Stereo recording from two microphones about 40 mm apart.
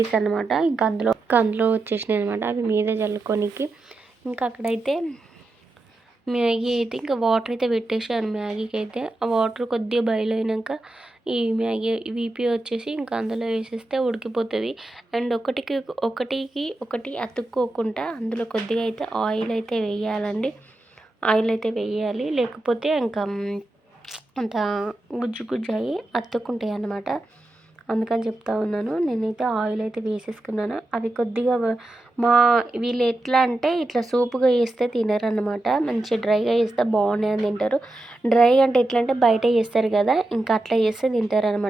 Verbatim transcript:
అనమాట. ఇంకా అందులో అందులో వచ్చేసినాయి అనమాట. అవి మీద చల్లుకోనికి ఇంకా అక్కడైతే మ్యాగీ అయితే ఇంకా వాటర్ అయితే పెట్టేసాను మ్యాగీకి అయితే. ఆ వాటర్ కొద్దిగా బాయిల్ అయినాక ఈ మ్యాగీ వీపీ వచ్చేసి ఇంకా అందులో వేసేస్తే ఉడికిపోతుంది. అండ్ ఒకటికి ఒకటికి ఒకటి అతుక్కోకుండా అందులో కొద్దిగా అయితే ఆయిల్ అయితే వేయాలండి. ఆయిల్ అయితే వేయాలి, లేకపోతే ఇంకా అంత గుజ్జు గుజ్జు అయ్యి అతుక్కుంటాయి అన్నమాట. అందుకని చెప్తా ఉన్నాను. నేనైతే ఆయిల్ అయితే వేసేసుకున్నాను. అవి కొద్దిగా మా వీళ్ళు ఎట్లా అంటే ఇట్లా సూపుగా వేస్తే తినరు అన్నమాట. మంచి డ్రైగా వేస్తే బాగున్నాయి అని తింటారు. డ్రై అంటే ఎట్లా అంటే బయట చేస్తారు కదా, ఇంకా అట్లా చేస్తే తింటారు అనమాట.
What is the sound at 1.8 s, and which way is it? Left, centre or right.
Speech, right.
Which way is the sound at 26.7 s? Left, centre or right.
Centre.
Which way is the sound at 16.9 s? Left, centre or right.
Left.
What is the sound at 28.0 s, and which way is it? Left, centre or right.
A woman's voice, centre.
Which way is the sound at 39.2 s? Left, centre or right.
Centre.